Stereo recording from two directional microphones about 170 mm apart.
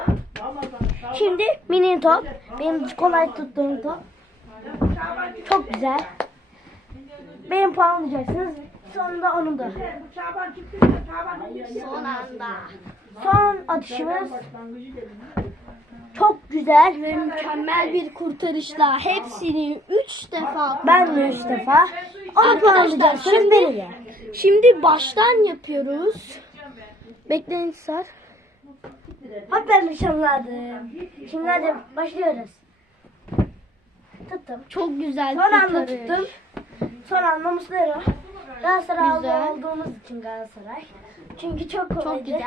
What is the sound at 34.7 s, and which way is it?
A woman's voice, 5° right (ahead or behind).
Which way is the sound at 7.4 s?
10° right (ahead or behind).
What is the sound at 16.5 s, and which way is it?
A woman's voice, 10° left (ahead or behind).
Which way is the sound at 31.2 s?
5° right (ahead or behind).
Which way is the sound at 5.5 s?
Centre (ahead or behind).